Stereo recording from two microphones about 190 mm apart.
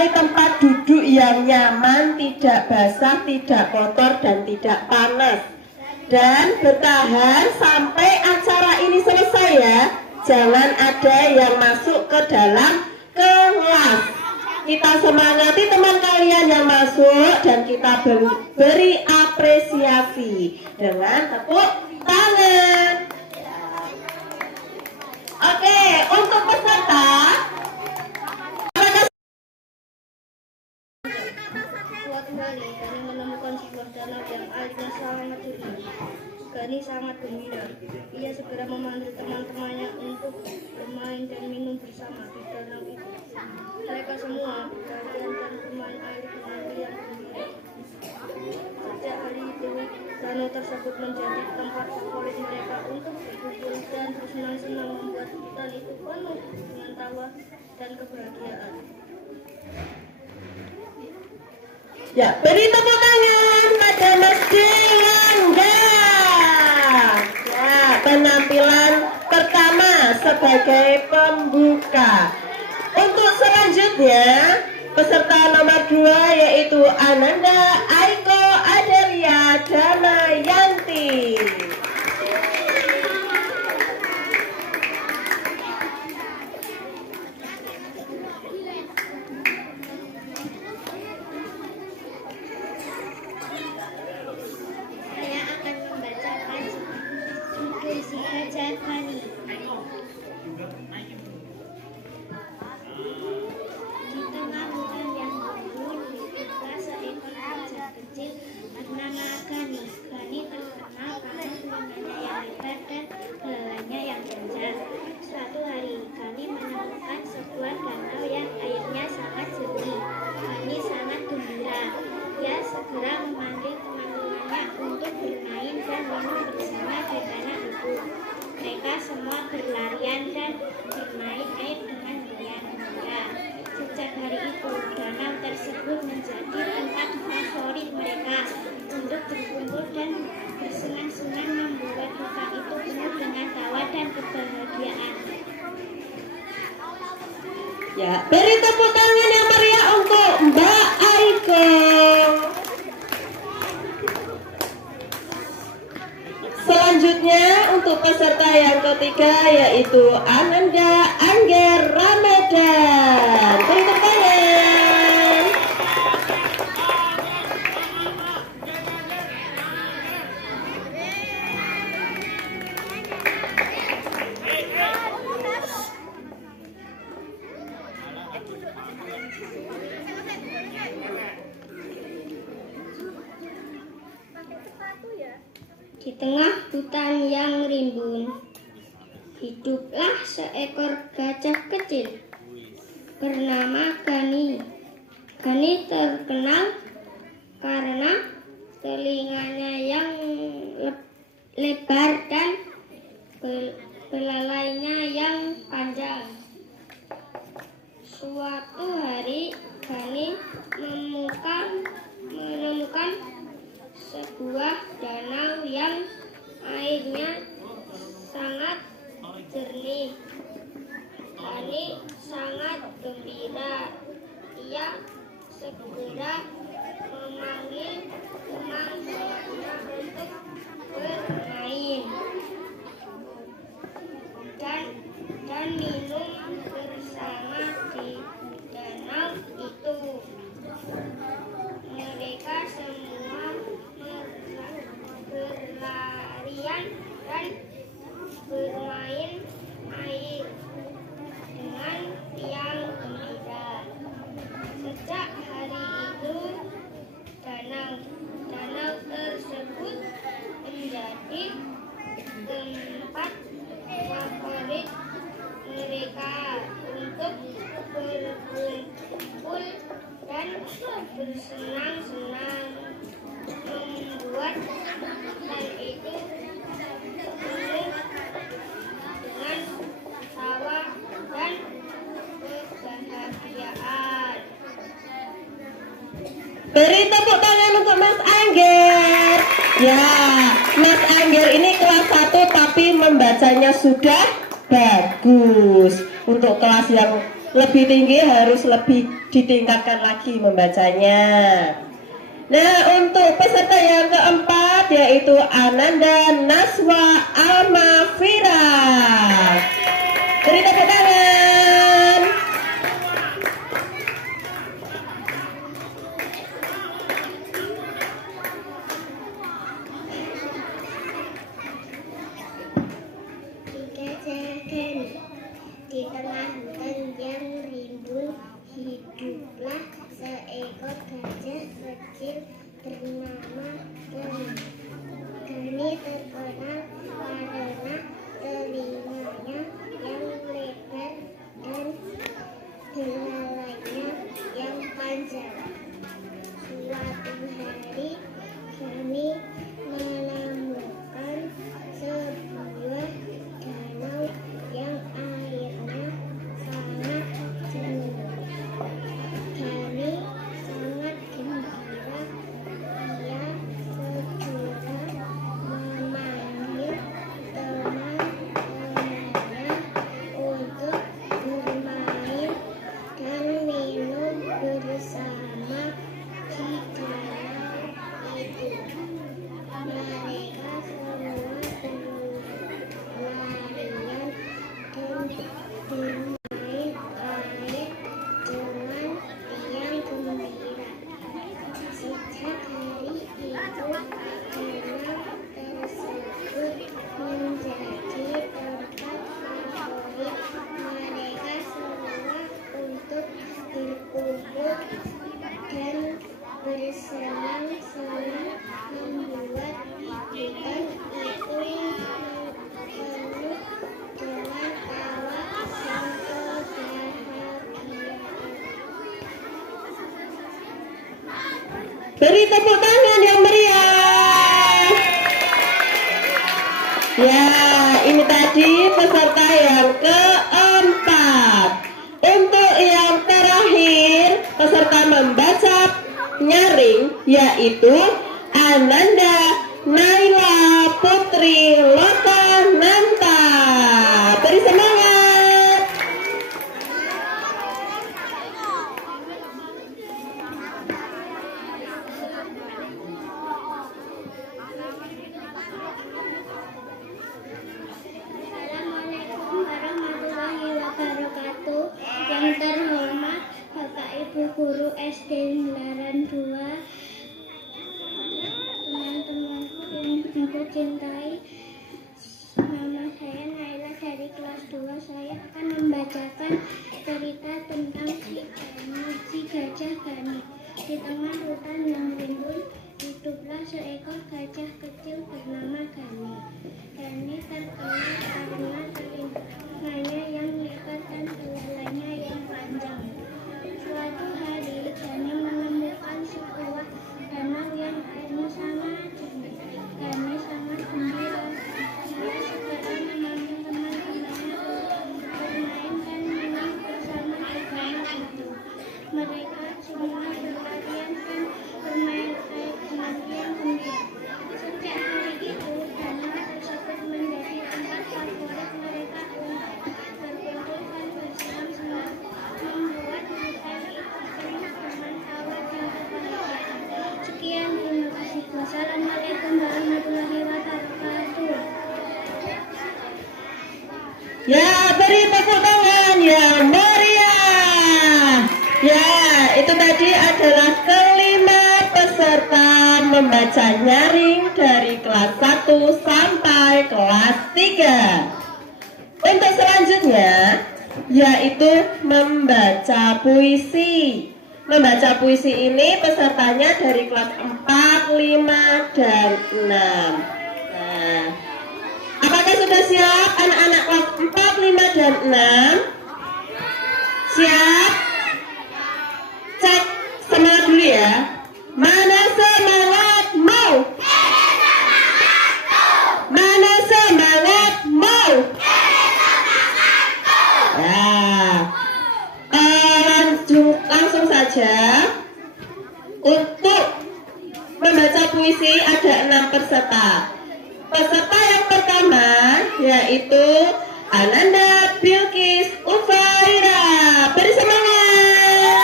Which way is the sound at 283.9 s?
35° left (ahead or behind).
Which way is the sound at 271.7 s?
35° left (ahead or behind).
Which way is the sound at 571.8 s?
35° left (ahead or behind).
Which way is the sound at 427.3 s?
35° left (ahead or behind).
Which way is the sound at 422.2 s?
35° left (ahead or behind).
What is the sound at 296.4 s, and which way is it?
Speech, 35° left (ahead or behind).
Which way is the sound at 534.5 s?
35° left (ahead or behind).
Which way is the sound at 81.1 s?
40° left (ahead or behind).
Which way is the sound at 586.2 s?
35° left (ahead or behind).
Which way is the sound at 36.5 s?
40° left (ahead or behind).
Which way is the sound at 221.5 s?
30° left (ahead or behind).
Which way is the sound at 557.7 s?
35° left (ahead or behind).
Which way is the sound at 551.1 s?
35° left (ahead or behind).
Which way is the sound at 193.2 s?
30° left (ahead or behind).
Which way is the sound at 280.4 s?
30° left (ahead or behind).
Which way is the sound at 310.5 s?
35° left (ahead or behind).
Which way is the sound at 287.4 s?
30° left (ahead or behind).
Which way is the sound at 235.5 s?
35° left (ahead or behind).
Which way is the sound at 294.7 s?
40° left (ahead or behind).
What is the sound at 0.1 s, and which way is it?
A woman's voice, 40° left (ahead or behind).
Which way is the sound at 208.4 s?
30° left (ahead or behind).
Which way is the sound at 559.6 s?
35° left (ahead or behind).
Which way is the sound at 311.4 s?
35° left (ahead or behind).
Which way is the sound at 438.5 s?
35° left (ahead or behind).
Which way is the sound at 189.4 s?
30° left (ahead or behind).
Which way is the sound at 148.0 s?
30° left (ahead or behind).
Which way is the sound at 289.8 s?
30° left (ahead or behind).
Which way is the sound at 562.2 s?
35° left (ahead or behind).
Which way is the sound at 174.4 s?
30° right (ahead or behind).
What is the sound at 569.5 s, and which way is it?
A child's voice, 35° left (ahead or behind).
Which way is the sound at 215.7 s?
30° left (ahead or behind).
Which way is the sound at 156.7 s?
30° left (ahead or behind).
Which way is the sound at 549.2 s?
35° left (ahead or behind).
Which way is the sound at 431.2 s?
35° left (ahead or behind).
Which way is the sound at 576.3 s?
35° left (ahead or behind).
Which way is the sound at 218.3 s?
35° left (ahead or behind).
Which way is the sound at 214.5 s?
30° left (ahead or behind).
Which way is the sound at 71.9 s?
35° left (ahead or behind).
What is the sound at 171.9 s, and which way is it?
Music, 60° right (ahead or behind).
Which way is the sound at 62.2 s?
35° left (ahead or behind).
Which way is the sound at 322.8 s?
35° left (ahead or behind).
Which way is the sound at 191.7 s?
30° left (ahead or behind).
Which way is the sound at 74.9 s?
35° left (ahead or behind).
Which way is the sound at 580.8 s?
35° left (ahead or behind).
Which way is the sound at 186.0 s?
30° left (ahead or behind).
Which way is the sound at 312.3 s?
65° right (ahead or behind).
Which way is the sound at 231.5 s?
30° left (ahead or behind).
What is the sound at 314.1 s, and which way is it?
Clapping, 60° right (ahead or behind).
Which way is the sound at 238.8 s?
35° left (ahead or behind).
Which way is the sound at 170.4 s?
65° right (ahead or behind).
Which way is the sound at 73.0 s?
35° left (ahead or behind).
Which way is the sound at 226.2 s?
30° left (ahead or behind).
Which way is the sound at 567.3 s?
35° left (ahead or behind).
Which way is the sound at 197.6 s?
30° left (ahead or behind).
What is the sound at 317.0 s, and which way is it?
Clapping, 65° right (ahead or behind).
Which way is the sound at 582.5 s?
35° left (ahead or behind).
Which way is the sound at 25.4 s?
35° left (ahead or behind).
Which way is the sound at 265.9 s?
30° left (ahead or behind).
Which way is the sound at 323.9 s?
35° left (ahead or behind).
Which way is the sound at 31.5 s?
65° right (ahead or behind).